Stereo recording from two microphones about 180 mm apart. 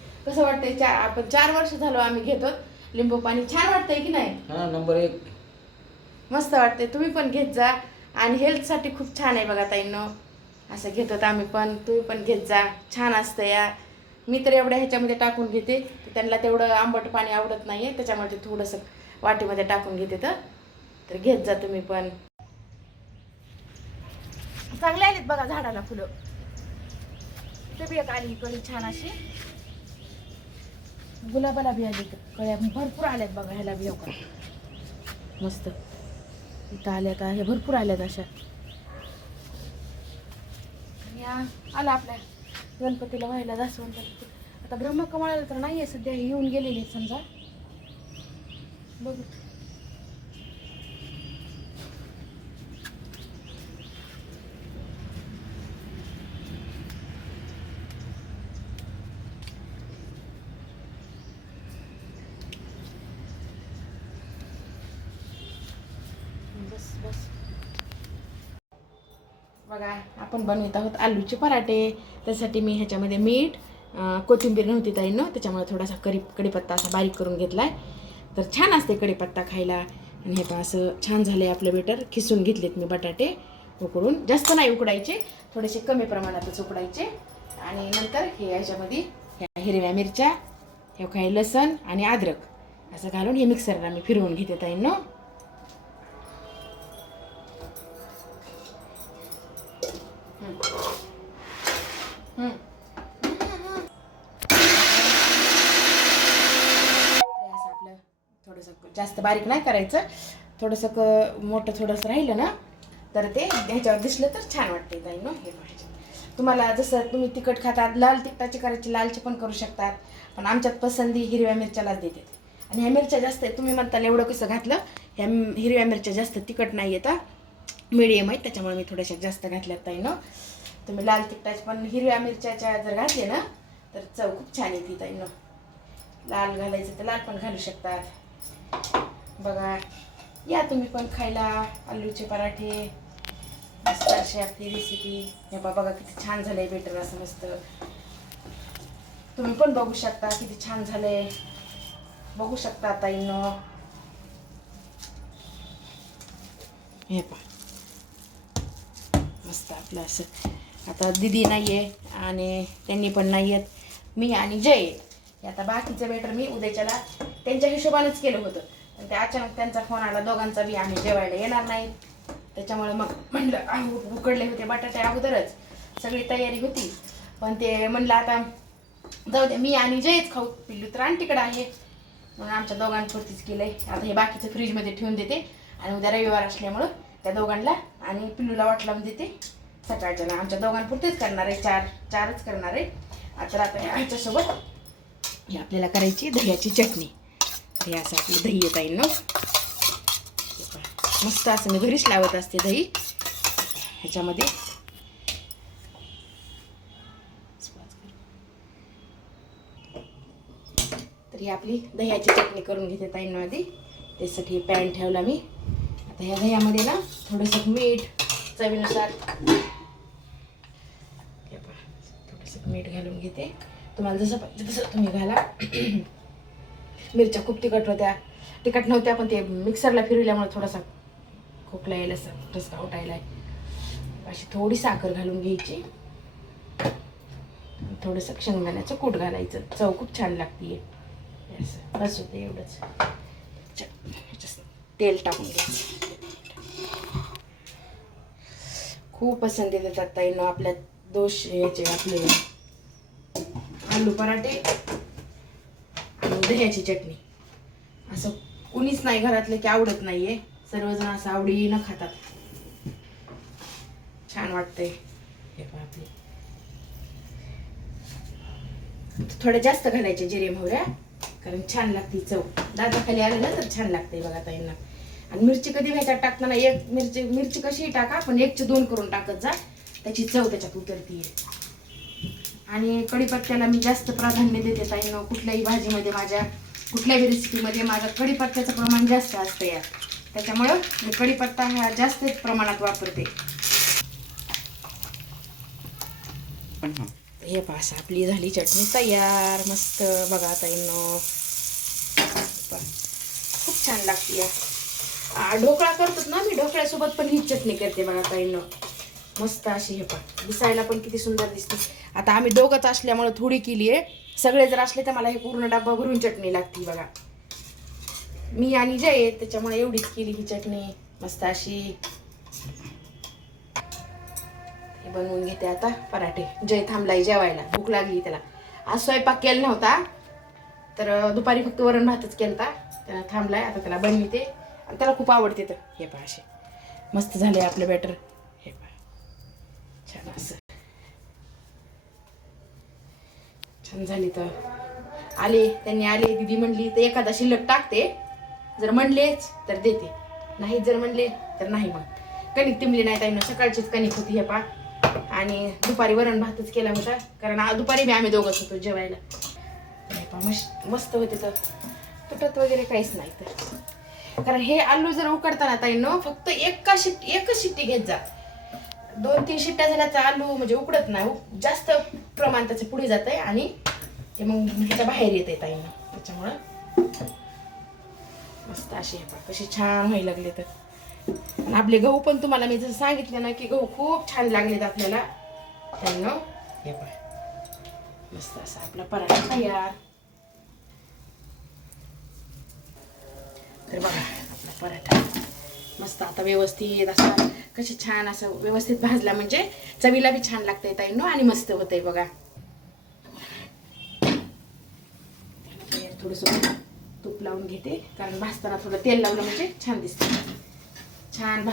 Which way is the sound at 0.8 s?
25° right (ahead or behind).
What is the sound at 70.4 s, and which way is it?
A woman's voice, 20° left (ahead or behind).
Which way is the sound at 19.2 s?
10° right (ahead or behind).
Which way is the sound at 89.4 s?
35° left (ahead or behind).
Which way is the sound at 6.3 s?
15° right (ahead or behind).